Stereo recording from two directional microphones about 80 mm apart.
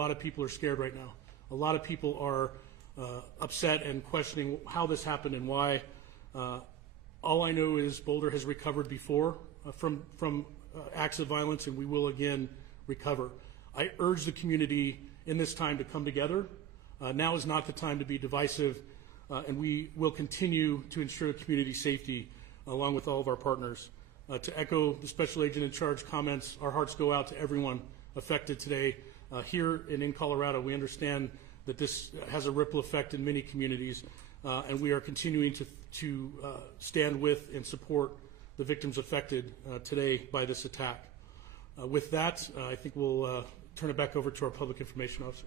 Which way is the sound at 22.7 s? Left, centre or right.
Left.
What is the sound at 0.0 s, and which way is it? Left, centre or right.
Speech, left.